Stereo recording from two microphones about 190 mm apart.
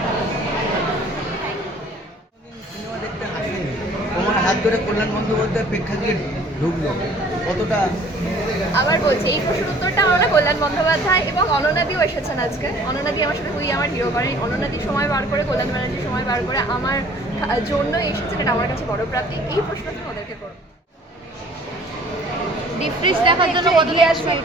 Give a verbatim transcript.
Cinema দেখতে আসেনি, তোমার হাত ধরে কল্যাণ বন্দ্যোপাধ্যায় প্রেক্ষাগৃহে ঢুকলো, কতটা? আবার বলছি এই প্রশ্নের উত্তরটা আমরা কল্যাণ বন্দ্যোপাধ্যায় এবং অননাদিও এসেছেন আজকে। অননাদি আমার সাথে খুবই আমার হিরো করেন। অননাদি সময় বার করে, কল্যাণ ব্যানার্জি সময় বার করে আমার জন্য এসেছেন, এটা আমার কাছে বড় প্রাপ্তি। এই প্রশ্নটা ওদেরকে করবো। ডিফ্রিজ দেখার জন্য এগিয়ে আসবে।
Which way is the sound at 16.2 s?
20° left (ahead or behind).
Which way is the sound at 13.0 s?
15° left (ahead or behind).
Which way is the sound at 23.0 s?
25° right (ahead or behind).